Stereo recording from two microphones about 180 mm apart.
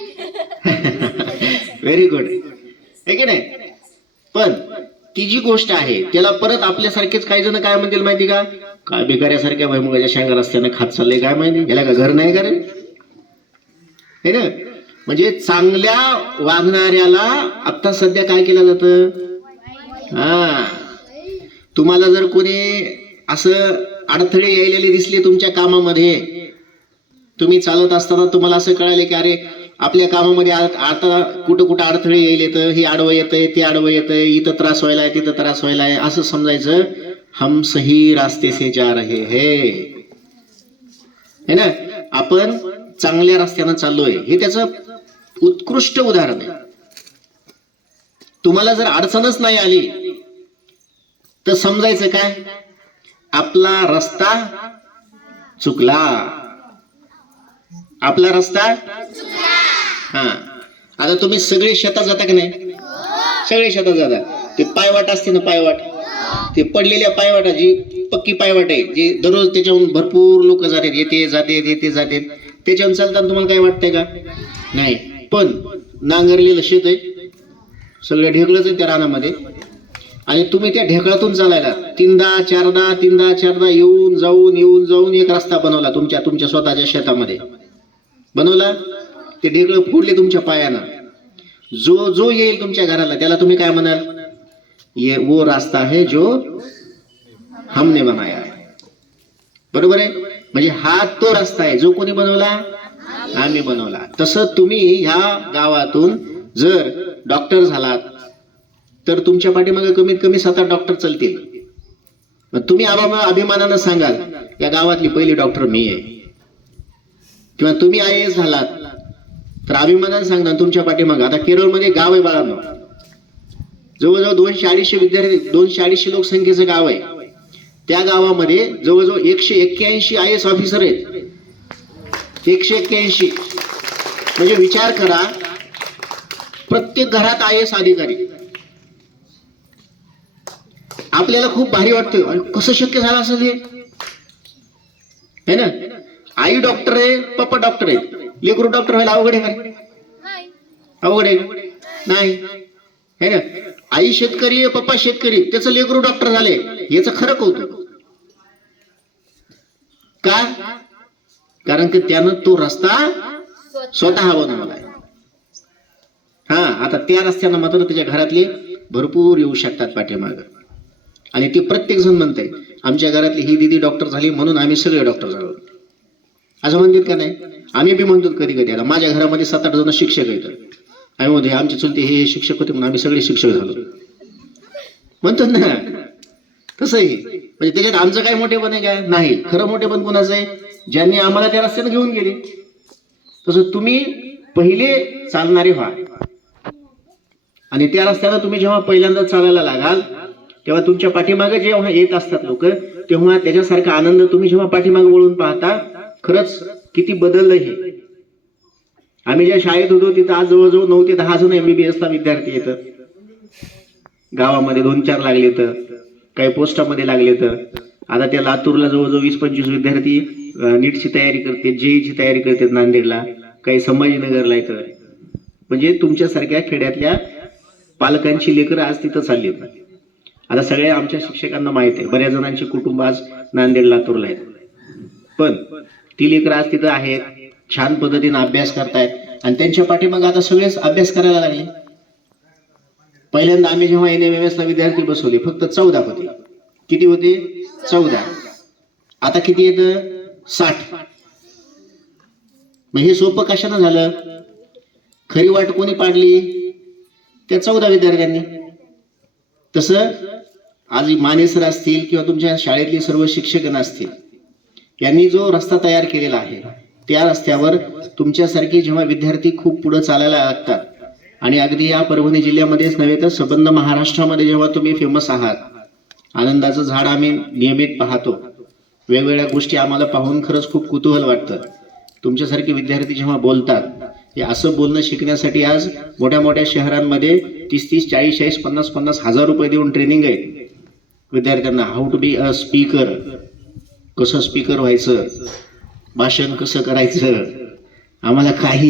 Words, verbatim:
Very good आहे की नाही. पण ती जी गोष्ट आहे त्याला परत आपल्यासारखेच काही जण काय म्हणतील माहिती का, काय बेकार्यासारख्या भैमुगाच्या शेंगा रस्त्याने खात चाललंय काय माहिती, याला का घर नाही करे है ना. म्हणजे चांगल्या वागणाऱ्याला आता सध्या काय केलं जातं. हा, तुम्हाला जर कोणी असं अडथळे यायलेले दिसले तुमच्या कामामध्ये, तुम्ही चालत असताना तुम्हाला असं कळाले की अरे आपल्या कामामध्ये आता कुठं कुठं अडथळे यायले, तर हे आडवं येतंय ते आडवं येतंय, इथं त्रास व्हायलाय तिथं त्रास व्हायलाय, असं समजायचं हम सही रास्ते से जा रहे है ना. आपण चांगल्या रस्त्यानं चाललोय हे त्याचं उत्कृष्ट उदाहरण आहे. तुम्हाला जर अडचणच नाही आली तर समजायचं काय, आपला रस्ता चुकला, आपला रस्ता. हा, आता तुम्ही सगळे शेतात जाता की नाही, सगळे शेतात जाता. ते पायवाट असते ना पायवाट, ते पडलेल्या पायवाटा जी पक्की पायवाट आहे जी दररोज त्याच्याहून भरपूर लोक जातात, येते जाते येते जाते, त्याच्याहून चालताना तुम्हाला काय वाटतंय का, नाही. पण नांगरलेलं शेत आहे, सगळं ढेकळच आहे त्या रानामध्ये, आणि तुम्ही त्या ढेकळातून चालायला तीनदा चारदा तीनदा चारदा येऊन जाऊन येऊन जाऊन एक रस्ता बनवला तुमच्या तुमच्या स्वतःच्या शेतामध्ये बनवला. ते ढेकळ फोडले तुमच्या पायानं, जो जो येईल तुमच्या घराला त्याला तुम्ही काय म्हणाल, ये वो रास्ता है जो हमने बनाया है. बरोबर आहे. म्हणजे हा तो रस्ता आहे जो कोणी बनवला, आम्ही बनवला. तसं तुम्ही ह्या गावातून जर डॉक्टर झालात तर तुमच्या पाठीमागे कमीत कमी सात आठ डॉक्टर चालतील. मग तुम्ही अभिमानानं सांगाल या गावातली पहिली डॉक्टर मी आहे. किंवा तुम्ही आय ए एस झालात तर अभिमानानं सांगणार तुमच्या पाठीमागे. आता केरळमध्ये गाव आहे बाळांनो, जवळजवळ दोनशे अडीचशे विद्यार्थी दोनशे अडीचशे लोकसंख्येचं गाव आहे. त्या गावामध्ये जवळजवळ एकशे एक्क्याऐंशी आय एस ऑफिसर आहेत, एकशे एक्क्याऐंशी. म्हणजे विचार करा, प्रत्येक घरात आय एस अधिकारी. आपल्याला खूप भारी वाटतं, कसं शक्य झालं असेल हे ना. आई डॉक्टर आहे, पप्पा डॉक्टर आहे, लेकरू डॉक्टर व्हायला अवघड आहे का, अवघड आहे नाही है ना. आई शेतकरी आहे, पप्पा शेतकरी, त्याचं लेकरू डॉक्टर झाले, याचं खरं कौतुक. का, कारण की त्यानं तो रस्ता स्वतः बनवलाय. हा, आता त्या रस्त्यानं मात्र त्याच्या घरातले भरपूर येऊ शकतात पाठीमागं, आणि ते प्रत्येक जण म्हणते आमच्या घरातली ही दिदी डॉक्टर झाली म्हणून आम्ही सगळे डॉक्टर झालो, असं म्हणतात का नाही. आम्ही बी म्हणतो कधी कधी, याला माझ्या घरामध्ये सात आठ जण शिक्षक आहेत, आम्ही म्हणतो आमचे चुलते हे शिक्षक होते म्हणून आम्ही सगळे शिक्षक झालो म्हणतो ना. तसंही म्हणजे त्याच्यात आमचं काय मोठेपण आहे का, नाही. खरं मोठेपण कोणाचं आहे, ज्यांनी आम्हाला त्या रस्त्याने घेऊन गेले. तसं तुम्ही पहिले चालणारे व्हा, आणि त्या रस्त्याला तुम्ही जेव्हा पहिल्यांदा चालायला लागाल तेव्हा तुमच्या पाठीमागे जेव्हा येत असतात लोक, तेव्हा त्याच्यासारखा आनंद तुम्ही जेव्हा पाठीमागे वळून पाहता, खरंच किती बदललं हे. आम्ही ज्या शाळेत होतो तिथं आज जवळजवळ नऊ ते दहा जण एमबीबीएस ला विद्यार्थी येतं. गावामध्ये दोन चार लागले तर, काही पोस्टामध्ये लागले तर. आता त्या लातूरला जवळजवळ वीस पंचवीस विद्यार्थी नीटची तयारी करते, जेईची तयारी करतात नांदेडला, काही संभाजीनगरला येतं. म्हणजे तुमच्यासारख्या खेड्यातल्या पालकांची लेकरं आज तिथं चालली होतात. आता सगळ्या आमच्या शिक्षकांना माहित आहे, बऱ्याच जणांची कुटुंब आज नांदेड लातूरला आहेत, पण ती लेकरं आज तिथं आहेत, छान पद्धतीने अभ्यास करतायत, आणि त्यांच्या पाठीमागे आता सगळेच अभ्यास करायला लागले. पहिल्यांदा आम्ही जेव्हा एन एम एम एस ला विद्यार्थी बसवले फक्त चौदा होते. किती होते, चौदा. आता किती येतं, साठ. मग हे सोपं कशानं झालं, खरी वाट कोणी पाडली, त्या चौदा विद्यार्थ्यांनी. तसं आज मानेसर असतील किंवा तुमच्या शाळेतले सर्व शिक्षक असतील, यांनी जो रस्ता तयार केलेला आहे त्या रस्त्यावर तुमच्यासारखे जेव्हा विद्यार्थी खूप पुढे चालायला लागतात, आणि अगदी या परभणी जिल्ह्यामध्येच नव्हे तर संबंध महाराष्ट्रामध्ये जेव्हा तुम्ही फेमस आहात, आनंदाचं झाड आम्ही नियमित पाहतो, वेगवेगळ्या गोष्टी आम्हाला पाहून खरंच खूप कुतूहल वाटतं. तुमच्यासारखे विद्यार्थी जेव्हा बोलतात, हे असं बोलणं शिकण्यासाठी आज मोठ्या मोठ्या शहरांमध्ये तीस तीस चाळीस चाळीस पन्नास पन्नास हजार रुपये देऊन ट्रेनिंग आहे विद्यार्थ्यांना. How to be a speaker, कसं स्पीकर व्हायचं, भाषण कसं करायचं, आम्हाला काही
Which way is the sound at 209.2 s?
10° right (ahead or behind).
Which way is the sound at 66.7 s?
55° left (ahead or behind).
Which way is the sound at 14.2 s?
25° right (ahead or behind).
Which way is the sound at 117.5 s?
20° right (ahead or behind).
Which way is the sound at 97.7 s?
20° right (ahead or behind).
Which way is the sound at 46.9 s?
60° right (ahead or behind).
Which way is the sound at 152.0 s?
20° right (ahead or behind).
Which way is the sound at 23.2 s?
20° right (ahead or behind).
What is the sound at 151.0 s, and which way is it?
A man's voice, 20° right (ahead or behind).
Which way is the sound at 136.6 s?
20° right (ahead or behind).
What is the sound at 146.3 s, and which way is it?
A man's voice, 15° right (ahead or behind).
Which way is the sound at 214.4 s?
10° right (ahead or behind).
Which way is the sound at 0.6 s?
25° right (ahead or behind).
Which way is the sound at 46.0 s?
15° right (ahead or behind).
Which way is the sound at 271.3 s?
25° right (ahead or behind).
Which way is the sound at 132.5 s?
20° right (ahead or behind).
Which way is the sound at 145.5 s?
15° right (ahead or behind).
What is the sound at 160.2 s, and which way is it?
A woman's voice, 20° right (ahead or behind).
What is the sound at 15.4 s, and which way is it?
A man's voice, 20° right (ahead or behind).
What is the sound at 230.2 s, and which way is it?
A man's voice, 15° right (ahead or behind).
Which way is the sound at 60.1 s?
10° left (ahead or behind).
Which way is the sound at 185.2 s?
20° right (ahead or behind).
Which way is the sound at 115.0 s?
20° right (ahead or behind).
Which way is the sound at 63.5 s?
50° left (ahead or behind).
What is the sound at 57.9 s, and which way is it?
A man's voice, 10° right (ahead or behind).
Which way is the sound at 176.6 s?
25° right (ahead or behind).